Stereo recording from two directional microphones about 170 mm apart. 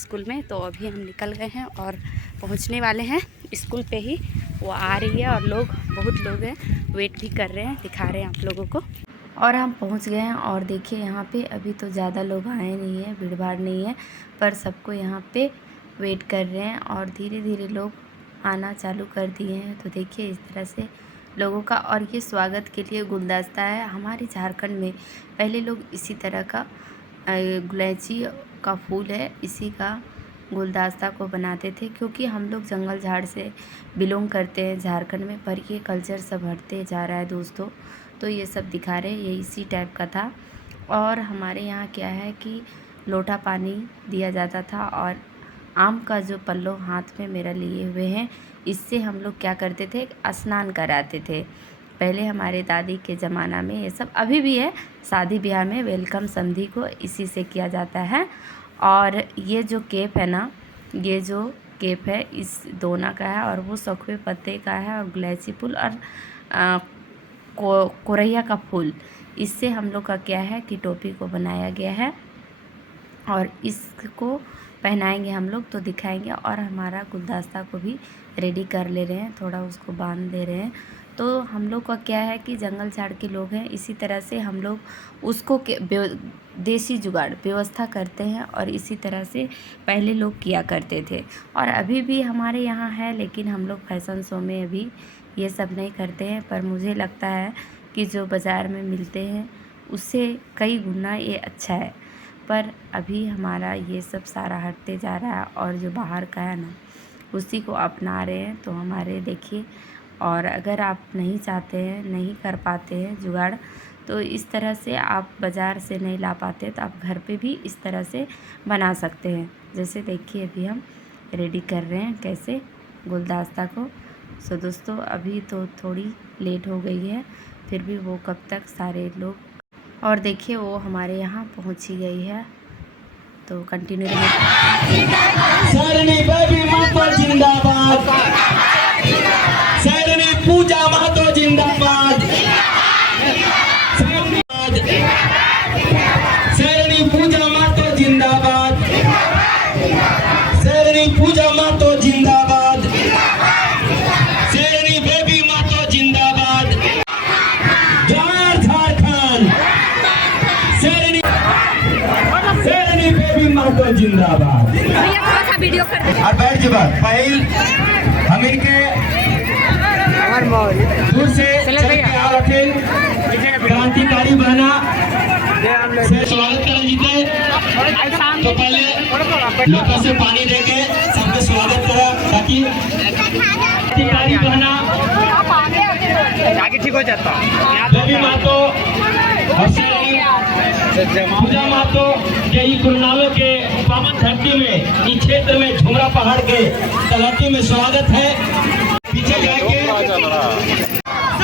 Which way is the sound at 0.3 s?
Centre (ahead or behind).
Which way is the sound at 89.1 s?
30° right (ahead or behind).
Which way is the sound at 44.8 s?
20° right (ahead or behind).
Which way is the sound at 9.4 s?
20° right (ahead or behind).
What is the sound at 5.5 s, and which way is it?
Speech, 10° left (ahead or behind).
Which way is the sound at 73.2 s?
15° right (ahead or behind).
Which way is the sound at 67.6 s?
10° right (ahead or behind).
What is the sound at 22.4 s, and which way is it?
A woman's voice, 15° right (ahead or behind).